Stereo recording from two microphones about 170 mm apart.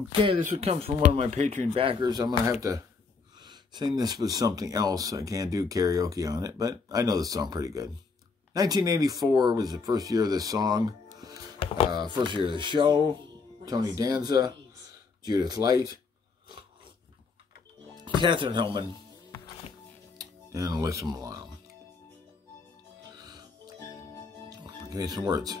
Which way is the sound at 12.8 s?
25° right (ahead or behind).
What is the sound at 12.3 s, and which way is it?
Speech, 30° right (ahead or behind).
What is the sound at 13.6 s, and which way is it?
Speech, 20° right (ahead or behind).